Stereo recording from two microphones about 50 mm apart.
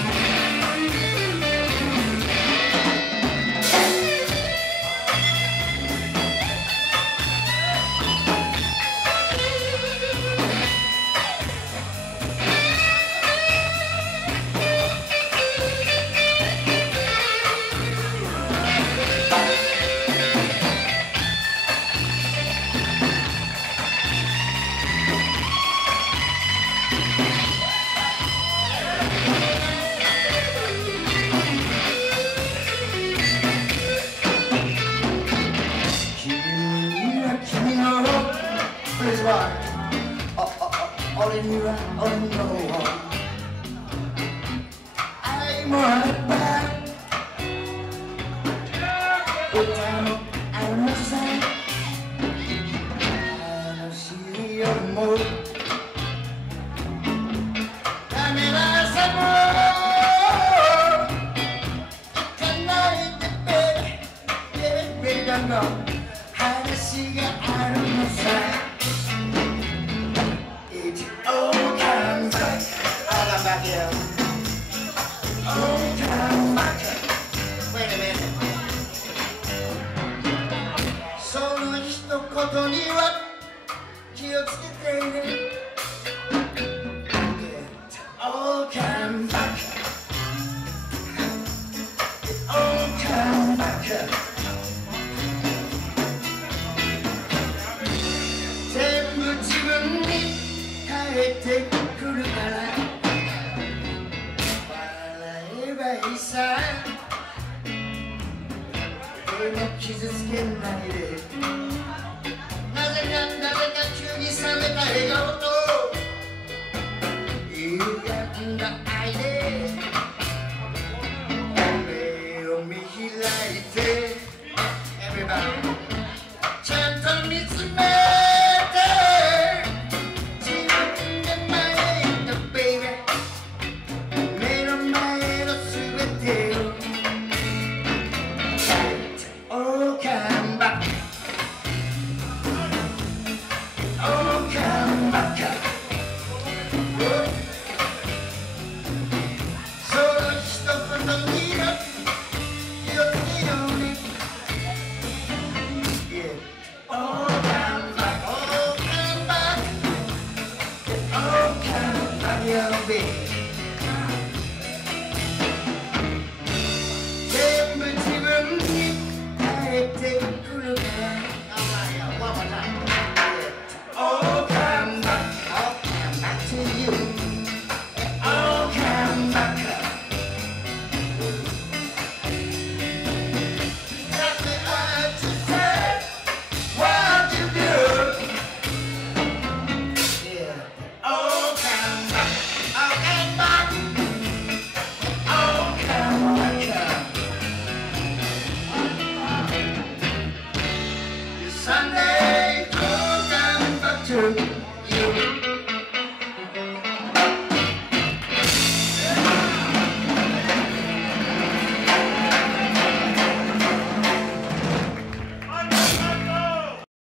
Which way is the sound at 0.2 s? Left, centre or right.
Centre.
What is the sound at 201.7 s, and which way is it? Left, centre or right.
Music, centre.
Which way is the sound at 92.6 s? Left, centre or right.
Centre.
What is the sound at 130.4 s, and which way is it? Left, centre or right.
Music, centre.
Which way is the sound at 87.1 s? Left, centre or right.
Centre.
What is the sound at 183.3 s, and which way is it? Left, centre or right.
Music, centre.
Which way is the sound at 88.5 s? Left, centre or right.
Centre.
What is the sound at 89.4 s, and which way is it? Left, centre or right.
Jingle bell, centre.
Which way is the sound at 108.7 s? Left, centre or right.
Centre.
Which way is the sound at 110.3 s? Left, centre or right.
Centre.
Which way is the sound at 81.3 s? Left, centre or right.
Centre.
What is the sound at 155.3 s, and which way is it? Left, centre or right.
Music, centre.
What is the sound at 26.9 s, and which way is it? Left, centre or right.
Music, centre.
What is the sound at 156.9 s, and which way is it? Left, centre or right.
Music, centre.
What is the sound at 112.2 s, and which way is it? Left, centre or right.
Music, centre.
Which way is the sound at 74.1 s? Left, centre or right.
Centre.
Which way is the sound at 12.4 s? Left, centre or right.
Centre.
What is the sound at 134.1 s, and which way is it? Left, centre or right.
Music, centre.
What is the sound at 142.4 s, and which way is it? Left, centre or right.
Music, centre.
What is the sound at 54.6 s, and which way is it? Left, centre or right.
Music, centre.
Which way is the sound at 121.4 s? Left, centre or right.
Centre.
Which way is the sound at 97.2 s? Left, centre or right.
Centre.